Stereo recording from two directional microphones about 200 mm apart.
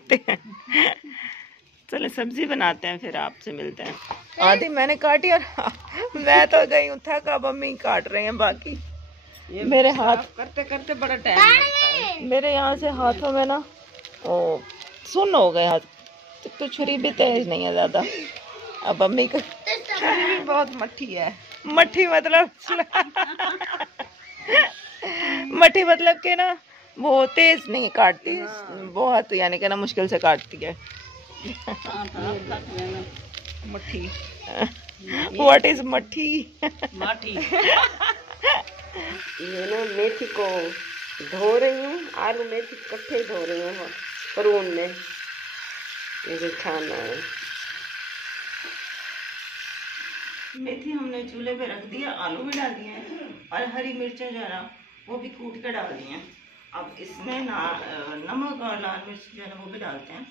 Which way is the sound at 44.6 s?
15° right (ahead or behind).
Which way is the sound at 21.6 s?
10° right (ahead or behind).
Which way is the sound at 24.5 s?
10° right (ahead or behind).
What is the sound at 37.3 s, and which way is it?
Speech, 30° right (ahead or behind).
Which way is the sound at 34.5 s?
10° right (ahead or behind).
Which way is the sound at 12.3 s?
10° right (ahead or behind).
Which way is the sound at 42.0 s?
10° right (ahead or behind).